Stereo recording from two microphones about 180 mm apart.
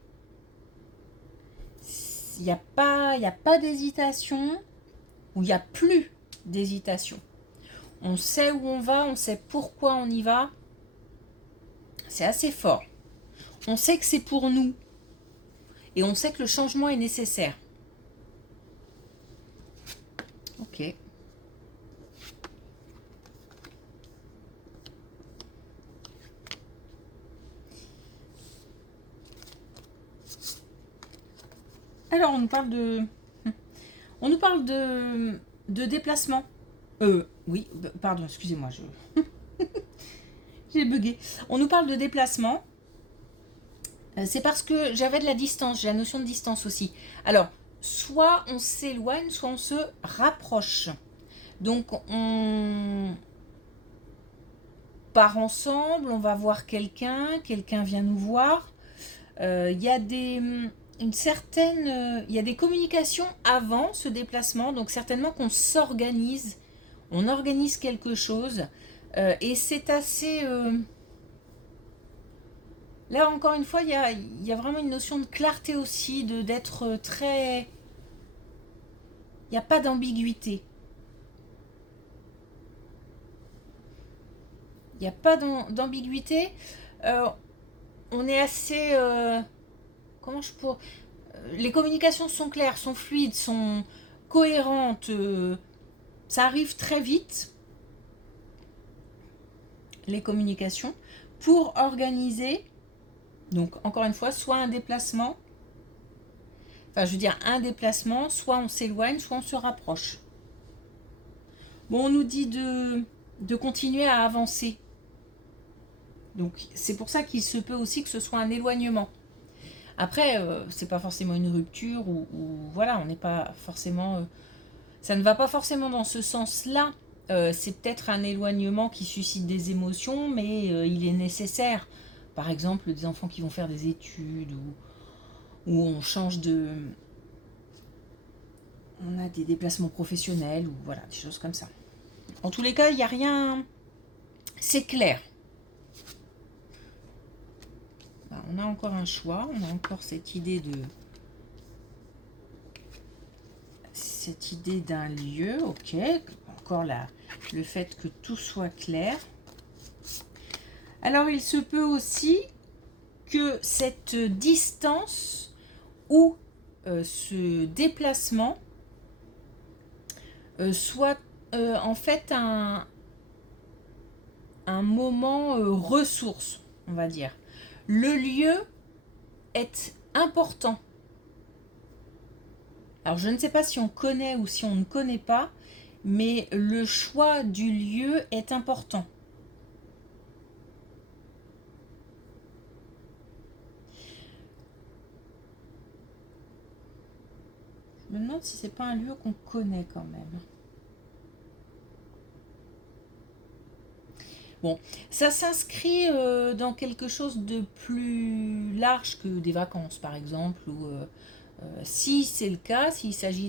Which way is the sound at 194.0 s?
45° left (ahead or behind).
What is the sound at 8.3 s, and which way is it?
A woman's voice, 45° left (ahead or behind).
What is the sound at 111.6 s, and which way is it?
A woman's voice, 45° left (ahead or behind).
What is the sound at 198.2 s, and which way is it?
A woman's voice, 40° left (ahead or behind).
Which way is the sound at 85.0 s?
45° left (ahead or behind).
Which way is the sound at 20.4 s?
45° left (ahead or behind).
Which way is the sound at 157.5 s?
45° left (ahead or behind).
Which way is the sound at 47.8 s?
45° left (ahead or behind).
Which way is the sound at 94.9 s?
45° left (ahead or behind).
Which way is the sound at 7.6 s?
45° left (ahead or behind).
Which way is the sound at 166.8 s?
45° left (ahead or behind).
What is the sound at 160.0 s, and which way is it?
Filing, 15° left (ahead or behind).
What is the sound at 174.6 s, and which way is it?
Speech, 45° left (ahead or behind).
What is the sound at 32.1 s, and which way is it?
A woman's voice, 40° left (ahead or behind).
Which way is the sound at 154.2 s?
45° left (ahead or behind).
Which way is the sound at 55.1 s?
45° left (ahead or behind).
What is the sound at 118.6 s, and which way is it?
A woman's voice, 45° left (ahead or behind).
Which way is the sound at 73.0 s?
45° left (ahead or behind).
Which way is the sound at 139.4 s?
40° left (ahead or behind).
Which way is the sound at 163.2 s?
40° left (ahead or behind).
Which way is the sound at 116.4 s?
45° left (ahead or behind).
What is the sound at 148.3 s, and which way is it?
Speech, 45° left (ahead or behind).